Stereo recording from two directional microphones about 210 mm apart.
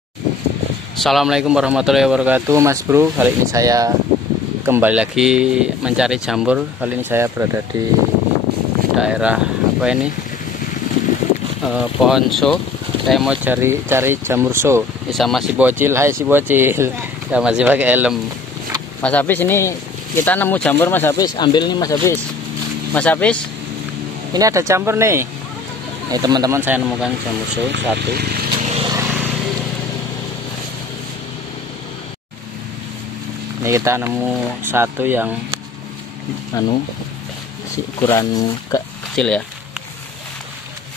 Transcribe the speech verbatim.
Assalamualaikum warahmatullahi wabarakatuh, Mas Bro. Kali ini saya kembali lagi mencari jamur. Kali ini saya berada di daerah apa ini e, pohon so. Saya mau cari cari jamur so. Ini sama si bocil. Hai si bocil. Ya masih pakai helm. Mas Hafiz, ini kita nemu jamur, Mas Hafiz. Ambil nih Mas Hafiz. Mas Hafiz, ini ada jamur nih. Ini teman-teman, saya nemukan jamur so satu. Ini kita nemu satu yang anu si ukuran kecil ya.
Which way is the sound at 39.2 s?
5° left (ahead or behind).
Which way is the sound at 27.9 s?
50° right (ahead or behind).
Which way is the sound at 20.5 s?
10° left (ahead or behind).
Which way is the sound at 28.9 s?
5° right (ahead or behind).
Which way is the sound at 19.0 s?
10° left (ahead or behind).